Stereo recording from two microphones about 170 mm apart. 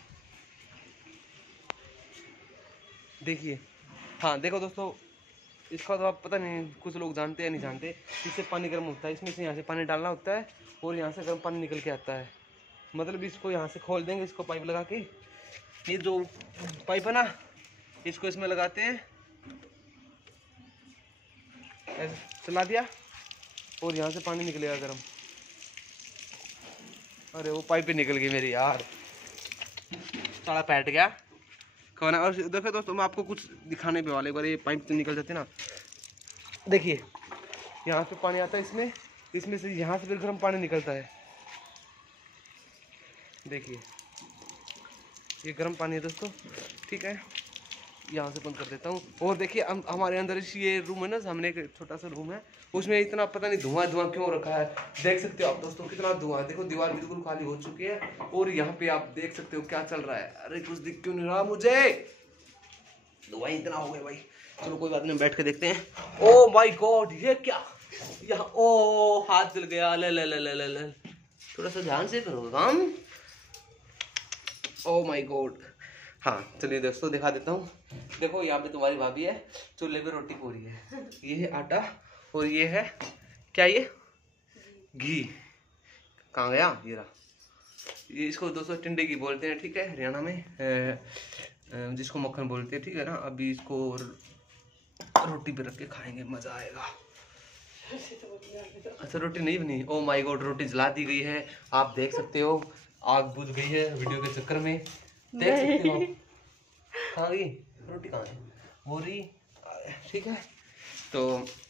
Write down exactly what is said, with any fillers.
देखिए हाँ देखो दोस्तों, इसका तो आप पता नहीं, कुछ लोग जानते हैं नहीं जानते, इससे पानी गर्म होता है, इसमें से यहाँ से पानी डालना होता है और यहाँ से गर्म पानी निकल के आता है। मतलब इसको यहाँ से खोल देंगे, इसको पाइप लगा के, ये जो पाइप है ना इसको इसमें लगाते हैं, ऐसे चला दिया और यहाँ से पानी निकलेगा गर्म। अरे वो पाइप ही निकल गई मेरी यार, सारा पैट गया खाना। और देखो दोस्तों मैं आपको कुछ दिखाने पे वाले, एक बार ये पाइप तो निकल जाते ना, देखिए यहाँ पे पानी आता है इसमें, इसमें से यहाँ से फिर गर्म पानी निकलता है। देखिए ये गर्म पानी है दोस्तों, ठीक है, यहाँ से बंद कर देता हूँ। और देखिए हम हमारे अंदर इसी ये रूम है ना, सामने एक छोटा सा रूम है, उसमें इतना पता नहीं धुआं धुआं क्यों रखा है, देख सकते हो आप दोस्तों कितना धुआं है। देखो दीवार बिल्कुल खाली हो चुकी है और यहाँ पे आप देख सकते हो क्या चल रहा है। अरे कुछ दिख क्यों नहीं रहा मुझे, धुआं इतना हो गया भाई। चलो कोई बात नहीं, बैठ के देखते हैं। ओ माय गॉड, ये क्या यहाँ, ओ हाथ जल गया, ले ले ले ले ले ले थोड़ा सा ध्यान से करो काम। ओ माय गॉड, हाँ चलिए दोस्तों दिखा देता हूँ। देखो यहाँ पे तुम्हारी भाभी है, चूल्हे पे रोटी पो रही है, ये है आटा और ये है क्या, ये घी, कहाँ गया ये रहा। ये इसको दोस्तों टिंडे घी बोलते हैं, ठीक है, हरियाणा में ए, जिसको मक्खन बोलते हैं, ठीक है ना। अभी इसको रोटी पे रख के खाएंगे, मजा आएगा। अच्छा रोटी नहीं बनी, ओ माय गॉड, रोटी जला दी गई है, आप देख सकते हो, आग बुझ गई है वीडियो के चक्कर में, देख सकते हो। कहाँ गई रोटी, कहाँ है वो रही, ठीक है। तो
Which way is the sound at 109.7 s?
40° left (ahead or behind).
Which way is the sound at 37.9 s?
20° left (ahead or behind).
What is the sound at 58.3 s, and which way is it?
A man's voice, 10° left (ahead or behind).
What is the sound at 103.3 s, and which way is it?
A man's voice, 55° left (ahead or behind).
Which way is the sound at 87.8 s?
5° left (ahead or behind).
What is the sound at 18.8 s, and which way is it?
Speech, 65° right (ahead or behind).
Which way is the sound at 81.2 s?
55° right (ahead or behind).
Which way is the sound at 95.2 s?
15° right (ahead or behind).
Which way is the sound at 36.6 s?
15° right (ahead or behind).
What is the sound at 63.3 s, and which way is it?
Speech, 10° right (ahead or behind).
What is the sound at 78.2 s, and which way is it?
Speech, 35° right (ahead or behind).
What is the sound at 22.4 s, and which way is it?
Speech, 10° right (ahead or behind).